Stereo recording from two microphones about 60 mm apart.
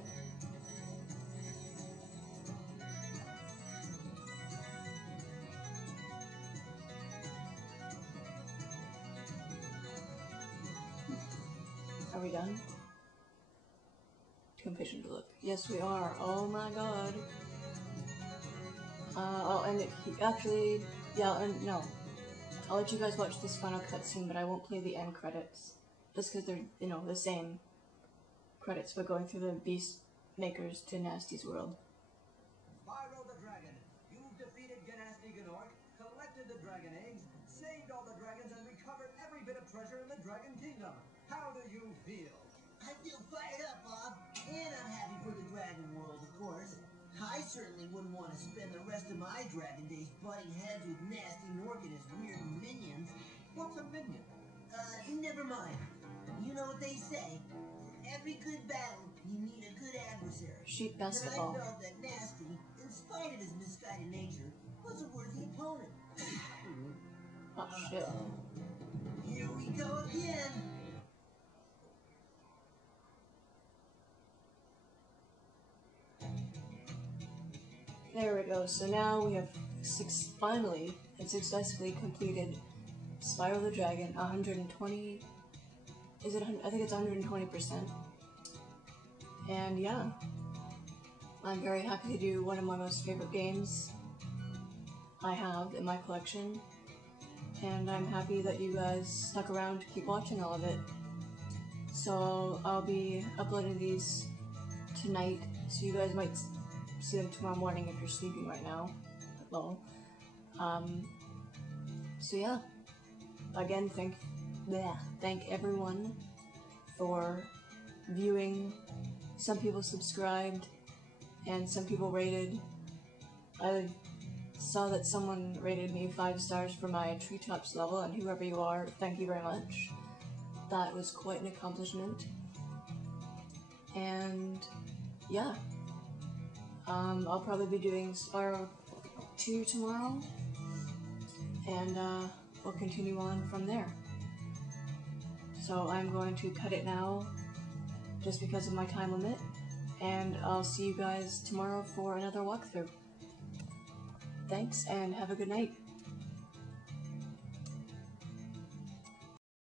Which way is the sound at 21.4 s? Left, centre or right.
Centre.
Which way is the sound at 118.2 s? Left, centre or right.
Centre.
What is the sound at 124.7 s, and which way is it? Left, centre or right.
Speech, centre.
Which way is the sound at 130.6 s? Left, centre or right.
Centre.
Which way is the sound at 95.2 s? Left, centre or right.
Centre.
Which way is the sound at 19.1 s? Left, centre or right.
Centre.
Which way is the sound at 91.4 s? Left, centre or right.
Centre.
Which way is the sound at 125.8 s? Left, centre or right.
Centre.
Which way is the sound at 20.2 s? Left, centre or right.
Centre.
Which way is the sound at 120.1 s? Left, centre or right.
Centre.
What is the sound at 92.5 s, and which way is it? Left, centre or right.
Speech, centre.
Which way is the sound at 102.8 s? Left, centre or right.
Centre.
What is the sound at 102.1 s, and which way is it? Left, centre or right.
Speech, centre.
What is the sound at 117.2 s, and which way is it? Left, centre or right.
Speech, centre.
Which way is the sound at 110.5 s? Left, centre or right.
Centre.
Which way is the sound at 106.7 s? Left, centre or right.
Centre.